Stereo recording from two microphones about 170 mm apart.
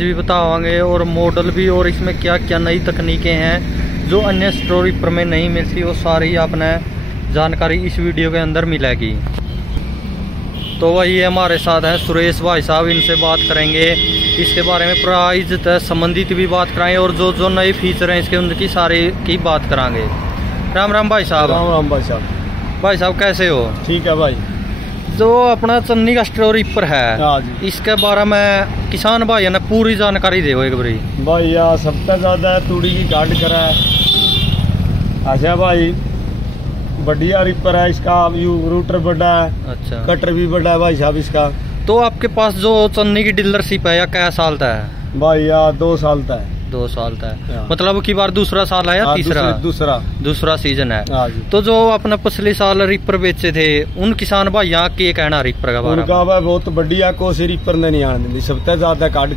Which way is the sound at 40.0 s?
40° left (ahead or behind).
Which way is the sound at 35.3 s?
30° left (ahead or behind).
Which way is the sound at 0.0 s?
Centre (ahead or behind).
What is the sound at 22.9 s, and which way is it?
Speech, centre (ahead or behind).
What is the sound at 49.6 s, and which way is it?
Speech, 25° left (ahead or behind).